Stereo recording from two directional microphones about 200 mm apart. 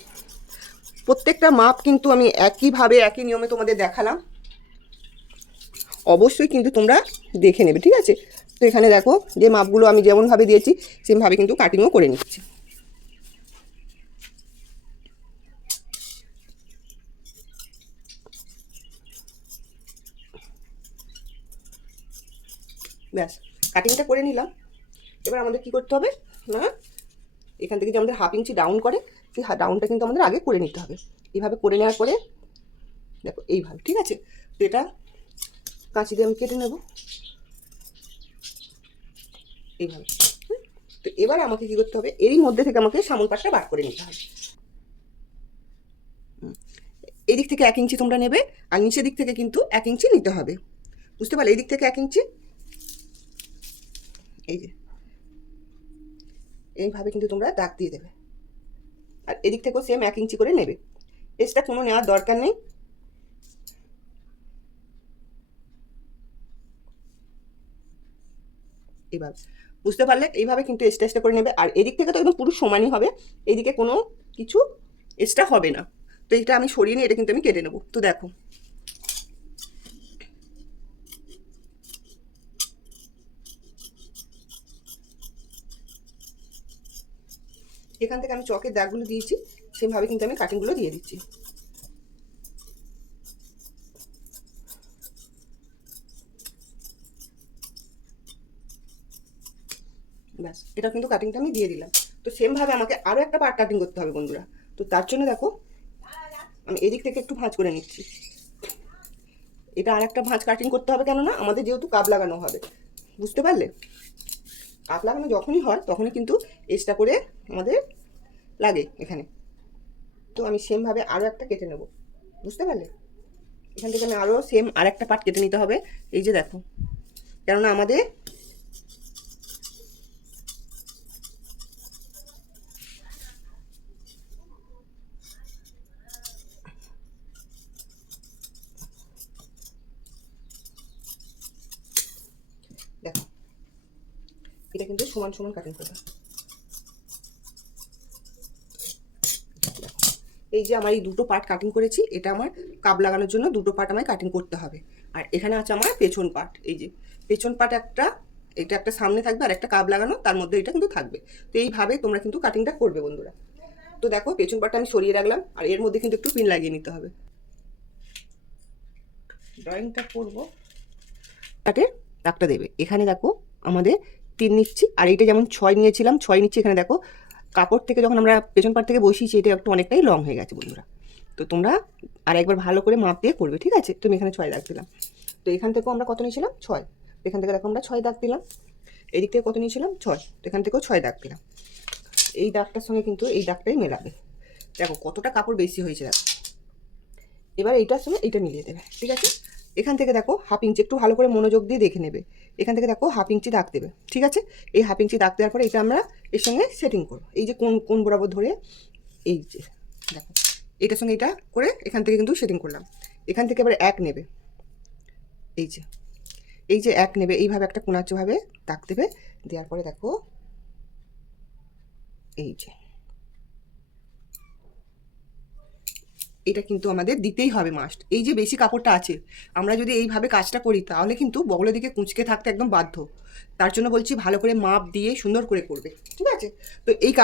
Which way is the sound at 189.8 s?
35° left (ahead or behind).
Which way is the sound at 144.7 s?
25° left (ahead or behind).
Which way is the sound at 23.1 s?
35° left (ahead or behind).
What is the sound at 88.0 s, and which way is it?
Speech, 40° left (ahead or behind).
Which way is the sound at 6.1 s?
35° left (ahead or behind).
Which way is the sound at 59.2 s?
35° left (ahead or behind).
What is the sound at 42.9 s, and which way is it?
Speech, 30° left (ahead or behind).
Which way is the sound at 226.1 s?
50° left (ahead or behind).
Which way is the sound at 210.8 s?
45° left (ahead or behind).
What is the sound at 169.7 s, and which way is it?
Speech, 50° left (ahead or behind).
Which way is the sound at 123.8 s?
35° left (ahead or behind).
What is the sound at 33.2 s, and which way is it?
Speech, 20° left (ahead or behind).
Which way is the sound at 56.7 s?
40° left (ahead or behind).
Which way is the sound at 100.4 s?
40° left (ahead or behind).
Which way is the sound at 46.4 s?
45° left (ahead or behind).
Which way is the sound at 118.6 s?
45° left (ahead or behind).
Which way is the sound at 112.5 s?
20° left (ahead or behind).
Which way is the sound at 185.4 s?
25° left (ahead or behind).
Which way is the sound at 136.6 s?
5° right (ahead or behind).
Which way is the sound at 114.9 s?
40° left (ahead or behind).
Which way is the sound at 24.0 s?
35° left (ahead or behind).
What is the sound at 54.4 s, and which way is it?
Speech, 55° left (ahead or behind).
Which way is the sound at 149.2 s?
10° left (ahead or behind).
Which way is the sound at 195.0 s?
45° left (ahead or behind).